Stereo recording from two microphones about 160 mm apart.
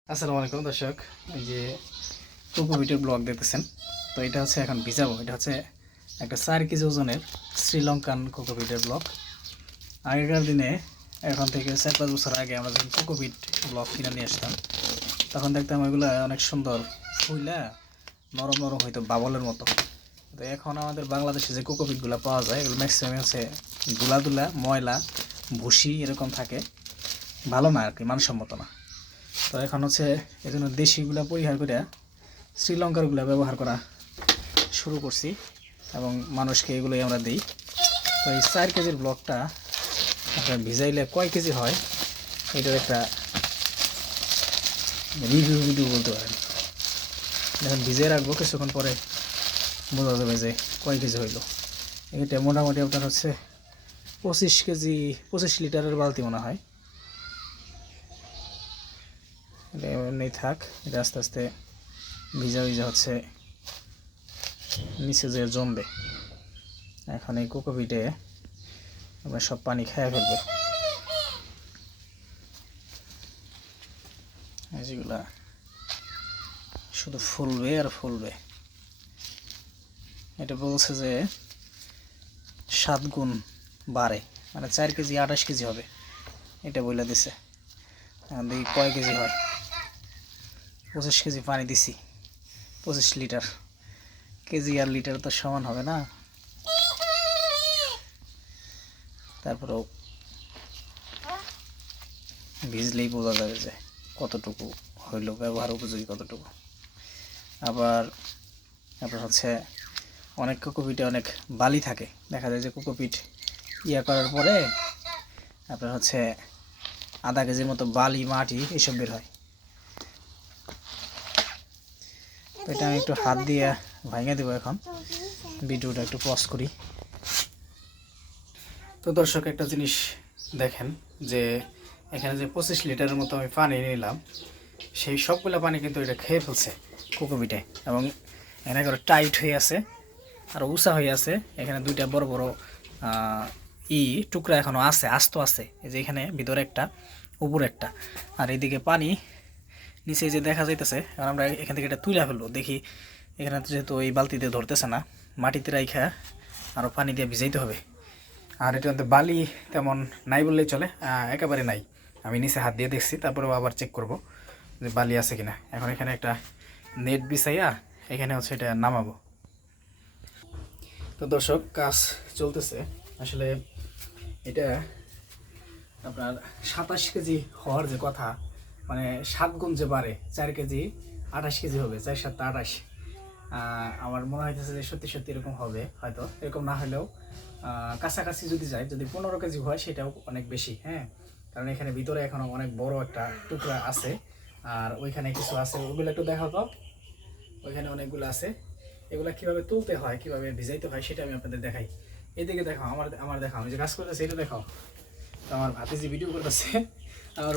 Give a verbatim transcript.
আসসালামু আলাইকুম দর্শক, এই যে কোকোপিটের ব্লগ দেখতেছেন। তো এটা হচ্ছে এখন ভিজাবো। এটা হচ্ছে একটা চার কেজি ওজনের শ্রীলঙ্কান কোকোপিটের ব্লগ। আগেকার দিনে এখন থেকে চার পাঁচ বছর আগে আমরা যখন কোকোপিট ব্লগ কিনে নিয়ে আসতাম, তখন দেখতাম ওইগুলো অনেক সুন্দর ফুইলা নরম নরম হইতো বাবলের মতো। তো এখন আমাদের বাংলাদেশে যে কোকোপিটগুলো পাওয়া যায় এগুলো ম্যাক্সিমাম হচ্ছে দুলা দুলা ময়লা ভুসি এরকম থাকে, ভালো না আর কি, মানসম্মত না। তো এখন হচ্ছে এই জন্য দেশিগুলো পরিহার করে শ্রীলঙ্কারগুলো ব্যবহার করা শুরু করছি এবং মানুষকে এগুলোই আমরা দিই। তো এই চার কেজির ব্লকটা আপনার ভিজাইলে কয় কেজি হয় এটার একটা রিভিউ ভিডিও বলতে পারেন। যখন ভিজিয়ে রাখবো কিছুক্ষণ পরে বোঝা যাবে যে কয় কেজি হইল। এটা মোটামুটি আপনার হচ্ছে পঁচিশ কেজি পঁচিশ লিটারের বালতি মনে হয়। এটা এমনি থাক, এটা আস্তে আস্তে ভিজা ভিজা হচ্ছে নিচে যে জমবে। এখন এই কোকোপিটে আমরা সব পানি খেয়ে ফেলবে। যেগুলা শুধু ফুলবে আর ফুলবে। এটা বলছে যে সাত গুণ বাড়ে, মানে চার কেজি আঠাশ কেজি হবে এটা বলে দিছে। দেখি কয় কেজি হয়। পঁচিশ কেজি পানি দিছি, পঁচিশ লিটার। কেজি আর লিটার তো সমান হবে না, তারপরেও ভিজলেই বোঝা যাবে যে কতটুকু হইল, ব্যবহার উপযোগী কতটুকু। আবার আপনার হচ্ছে অনেক কোকোপিটে অনেক বালি থাকে, দেখা যায় যে কোকোপিট ইয়া করার পরে আপনার হচ্ছে আধা কেজির মতো বালি মাটি এসব বের হয়। এটা আমি একটু হাত দিয়ে ভাঙে দেবো। এখন ভিডিওটা একটু পজ করি। তো দর্শক একটা জিনিস দেখেন যে এখানে যে পঁচিশ লিটারের মতো আমি পানি নিলাম, সেই সবগুলো পানি কিন্তু এটা খেয়ে ফেলছে কোকোপিটে এবং এখানে করে টাইট হয়ে আছে আর উঁচা হয়ে আছে। এখানে দুইটা বড় বড় ই টুকরা এখনও আছে, আস্ত আছে। এই যে এখানে ভিতরে একটা উপরে একটা, আর এইদিকে পানি নিচে যে দেখা যাইতেছে। এখন আমরা এখান থেকে এটা তুলে ফেলবো। দেখি এখানে যেহেতু এই বালতিতে ধরতেছে না, মাটিতে রাইখা আরও পানি দিয়ে ভিজাইতে হবে। আর এটা বালি তেমন নাই বললেই চলে, একেবারে নাই। আমি নিচে হাত দিয়ে দেখছি, তারপরেও আবার চেক করব যে বালি আছে কিনা। এখন এখানে একটা নেট বিছাইয়া এখানে হচ্ছে এটা নামাবো। তো দর্শক কাজ চলতেছে। আসলে এটা আপনার সাতাশ কেজি হওয়ার যে কথা, মানে সাত গুণ যে বাড়ে, চার কেজি আঠাশ কেজি হবে, চার সাতটা আঠাশ। আমার মনে হইতেছে যে সত্যি সত্যি এরকম হবে। হয়তো এরকম না হলেও কাছাকাছি যদি যায়, যদি পনেরো কেজি হয় সেটাও অনেক বেশি। হ্যাঁ, কারণ এখানে ভিতরে এখনও অনেক বড় একটা টুকরা আছে, আর ওইখানে কিছু আছে, ওইগুলো একটু দেখা তো। ওইখানে অনেকগুলো আছে, এগুলো কীভাবে তুলতে হয়, কীভাবে ভিজাইতে হয় সেটা আমি আপনাদের দেখাই। এদিকে দেখাও, আমার আমার দেখাও, আমি যে কাজ করতেছি এটা দেখাও। তো আমার ভাতিজি ভিডিও করতেছে।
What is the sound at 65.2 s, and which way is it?
Speech, 15° left (ahead or behind).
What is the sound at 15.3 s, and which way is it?
Speech, centre (ahead or behind).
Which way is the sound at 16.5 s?
Centre (ahead or behind).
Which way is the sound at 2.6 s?
5° left (ahead or behind).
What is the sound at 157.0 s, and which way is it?
Speech, centre (ahead or behind).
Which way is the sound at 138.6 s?
5° left (ahead or behind).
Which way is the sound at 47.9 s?
10° left (ahead or behind).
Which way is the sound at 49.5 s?
5° left (ahead or behind).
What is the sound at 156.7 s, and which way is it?
Speech, 20° right (ahead or behind).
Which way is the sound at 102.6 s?
10° left (ahead or behind).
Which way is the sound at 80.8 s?
15° left (ahead or behind).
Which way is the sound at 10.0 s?
15° left (ahead or behind).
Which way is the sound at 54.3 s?
20° left (ahead or behind).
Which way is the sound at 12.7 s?
20° left (ahead or behind).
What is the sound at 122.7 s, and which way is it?
Speech, 10° left (ahead or behind).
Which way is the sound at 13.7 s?
5° left (ahead or behind).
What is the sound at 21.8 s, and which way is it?
Speech, centre (ahead or behind).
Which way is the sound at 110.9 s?
5° left (ahead or behind).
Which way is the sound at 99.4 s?
Centre (ahead or behind).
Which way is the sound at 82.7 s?
15° left (ahead or behind).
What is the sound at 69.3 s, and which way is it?
Speech, 15° left (ahead or behind).